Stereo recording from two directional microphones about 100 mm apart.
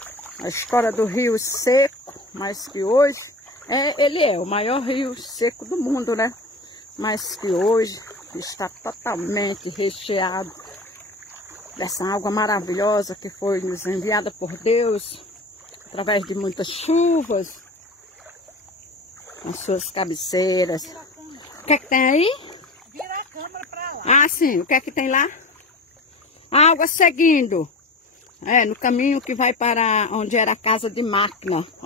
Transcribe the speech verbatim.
A história do rio seco, mas que hoje, é, ele é o maior rio seco do mundo, né? Mas que hoje está totalmente recheado dessa água maravilhosa que foi nos enviada por Deus, através de muitas chuvas, nas suas cabeceiras. O que é que tem aí? Vira a câmera pra lá. Ah, sim. O que é que tem lá? Água seguindo. É, no caminho que vai para onde era a casa de máquina.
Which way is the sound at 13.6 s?
25° left (ahead or behind).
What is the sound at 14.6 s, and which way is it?
Speech, 90° left.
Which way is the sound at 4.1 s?
75° left (ahead or behind).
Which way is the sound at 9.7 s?
60° left (ahead or behind).